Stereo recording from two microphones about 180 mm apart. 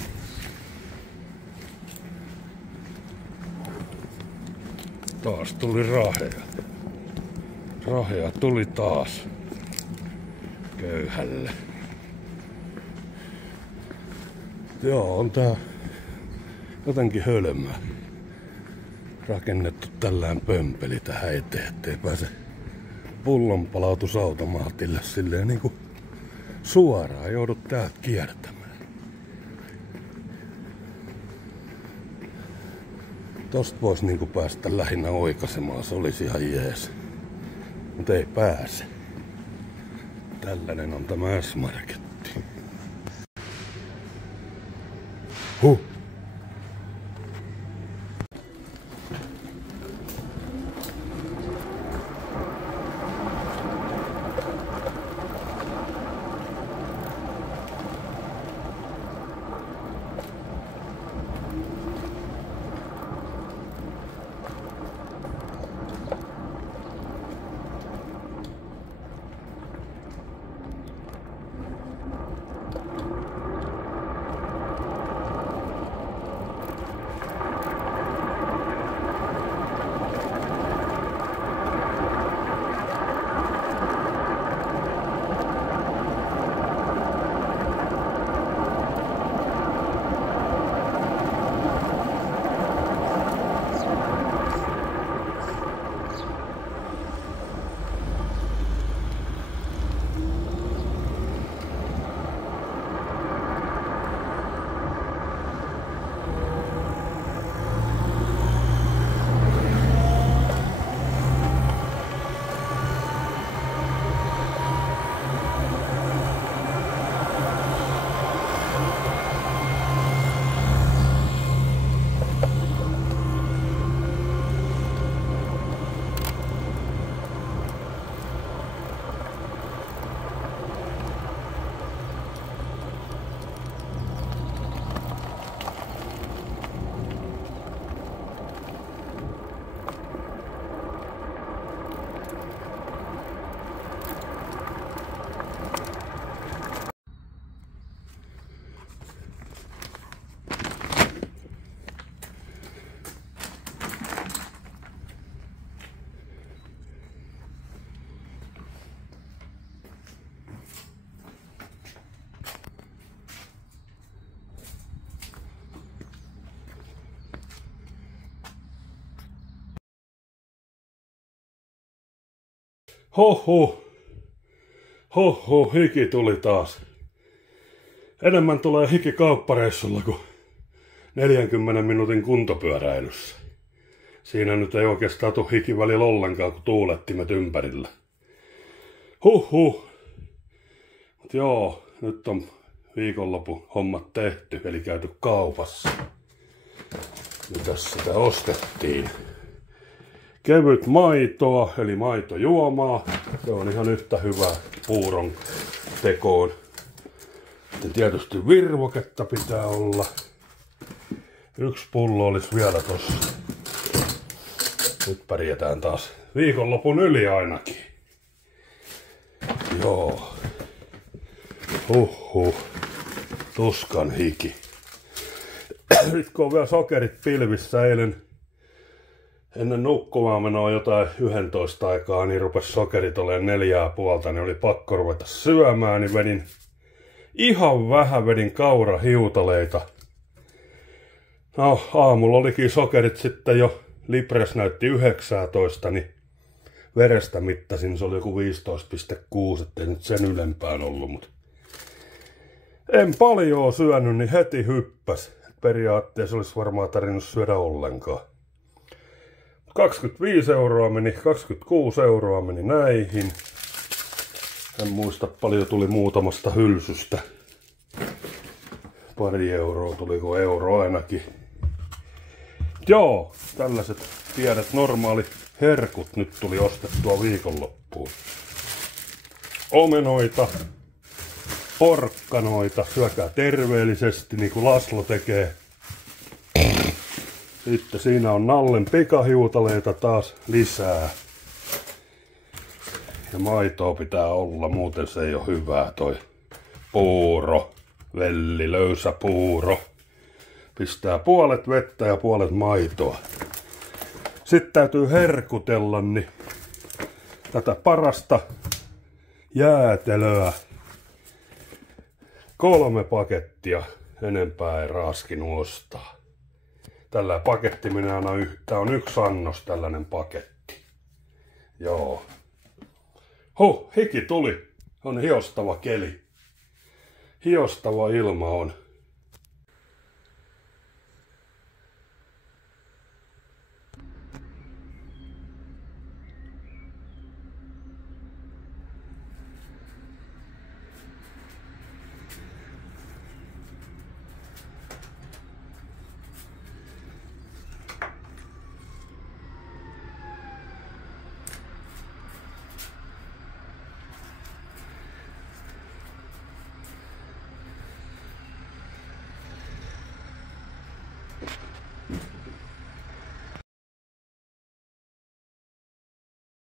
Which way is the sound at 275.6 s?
5° left (ahead or behind).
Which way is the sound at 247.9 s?
Centre (ahead or behind).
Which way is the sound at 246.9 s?
20° left (ahead or behind).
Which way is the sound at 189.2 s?
5° left (ahead or behind).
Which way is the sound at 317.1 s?
Centre (ahead or behind).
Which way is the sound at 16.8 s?
Centre (ahead or behind).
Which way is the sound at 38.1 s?
5° left (ahead or behind).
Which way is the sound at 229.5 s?
Centre (ahead or behind).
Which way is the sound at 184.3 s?
5° left (ahead or behind).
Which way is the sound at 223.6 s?
5° left (ahead or behind).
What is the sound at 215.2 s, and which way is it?
Speech, centre (ahead or behind).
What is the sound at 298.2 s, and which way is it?
Speech, centre (ahead or behind).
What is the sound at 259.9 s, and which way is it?
Speech, 5° left (ahead or behind).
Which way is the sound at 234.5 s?
20° left (ahead or behind).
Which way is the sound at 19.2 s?
10° left (ahead or behind).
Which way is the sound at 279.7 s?
5° left (ahead or behind).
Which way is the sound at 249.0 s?
20° left (ahead or behind).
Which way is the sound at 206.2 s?
5° left (ahead or behind).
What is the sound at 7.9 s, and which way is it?
Speech, centre (ahead or behind).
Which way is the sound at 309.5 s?
Centre (ahead or behind).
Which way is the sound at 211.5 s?
Centre (ahead or behind).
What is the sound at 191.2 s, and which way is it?
Speech, 5° left (ahead or behind).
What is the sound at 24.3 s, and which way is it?
Speech, 15° left (ahead or behind).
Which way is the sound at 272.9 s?
Centre (ahead or behind).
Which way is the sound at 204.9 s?
5° left (ahead or behind).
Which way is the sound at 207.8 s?
Centre (ahead or behind).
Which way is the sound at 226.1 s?
10° left (ahead or behind).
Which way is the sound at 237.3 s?
5° left (ahead or behind).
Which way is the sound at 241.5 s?
5° left (ahead or behind).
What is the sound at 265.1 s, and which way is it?
Speech, 10° right (ahead or behind).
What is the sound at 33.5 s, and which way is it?
Speech, 20° left (ahead or behind).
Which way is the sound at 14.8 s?
15° left (ahead or behind).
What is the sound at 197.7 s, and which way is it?
Speech, 15° left (ahead or behind).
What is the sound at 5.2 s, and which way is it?
Speech, 5° left (ahead or behind).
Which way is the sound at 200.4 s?
Centre (ahead or behind).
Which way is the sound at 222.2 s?
5° left (ahead or behind).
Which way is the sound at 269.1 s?
10° left (ahead or behind).